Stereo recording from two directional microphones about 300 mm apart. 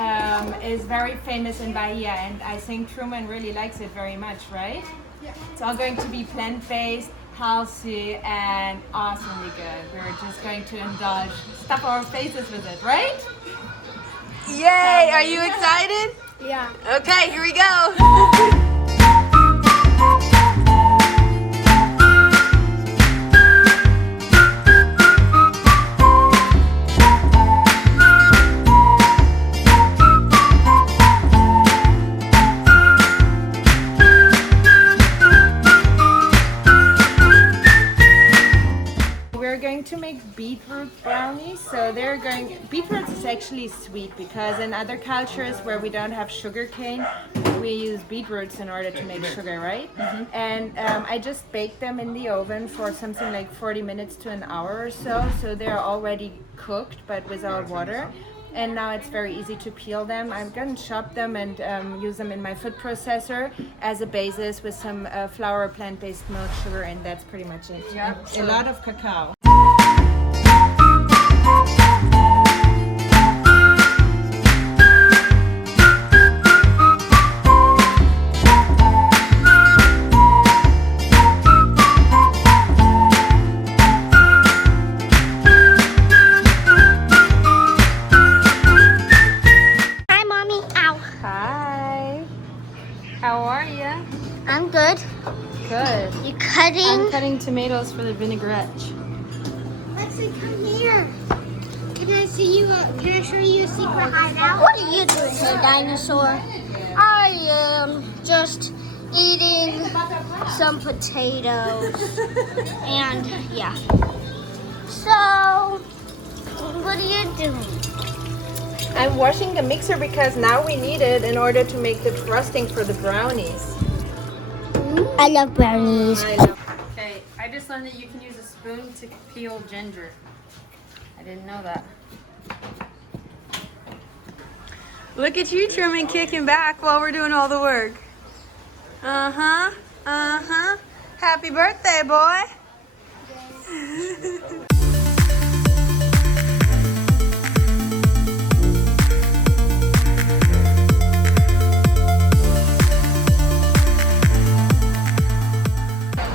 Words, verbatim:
Um, is very famous in Bahia, and I think Truman really likes it very much, right? Yeah. It's all going to be plant-based, healthy, and awesomely good. We're just going to indulge, stuff our faces with it, right? Yay! Are you excited? Yeah. Okay, here we go. To make beetroot brownies, so they're going beetroot is actually sweet because in other cultures where we don't have sugar cane, we use beetroots in order to make sugar, right? Mm-hmm. And um, I just baked them in the oven for something like forty minutes to an hour or so, so they're already cooked but without water. And now it's very easy to peel them. I'm going to chop them and um, use them in my food processor as a basis with some uh, flour, plant-based milk, sugar, and that's pretty much it. Yeah. A lot of cacao. How are you? I'm good. Good. You cutting? I'm cutting tomatoes for the vinaigrette. Lexi, come here. Can I see you? Uh, can I show you a secret hideout? What are you doing here, dinosaur? I am just eating some potatoes. And yeah. So, what are you doing? I'm washing the mixer because now we need it in order to make the frosting for the brownies. I love brownies. I love. Okay, I just learned that you can use a spoon to peel ginger. I didn't know that. Look at you, Truman, kicking back while we're doing all the work. Uh-huh, uh-huh. Happy birthday, boy.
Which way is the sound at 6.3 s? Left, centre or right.
Centre.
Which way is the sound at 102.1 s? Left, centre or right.
Centre.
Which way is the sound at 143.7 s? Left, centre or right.
Centre.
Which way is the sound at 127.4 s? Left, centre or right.
Centre.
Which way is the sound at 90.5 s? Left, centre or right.
Centre.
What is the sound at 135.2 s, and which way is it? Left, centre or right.
A woman's voice, centre.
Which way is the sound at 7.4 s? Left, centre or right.
Centre.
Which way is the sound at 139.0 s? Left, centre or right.
Centre.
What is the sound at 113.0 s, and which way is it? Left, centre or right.
Speech, centre.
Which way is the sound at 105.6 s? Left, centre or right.
Centre.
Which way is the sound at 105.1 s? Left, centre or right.
Left.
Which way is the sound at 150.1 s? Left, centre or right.
Centre.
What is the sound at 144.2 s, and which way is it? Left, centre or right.
Music, centre.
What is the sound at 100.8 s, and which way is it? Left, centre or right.
A child's voice, centre.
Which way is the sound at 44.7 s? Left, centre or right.
Centre.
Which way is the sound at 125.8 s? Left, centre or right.
Centre.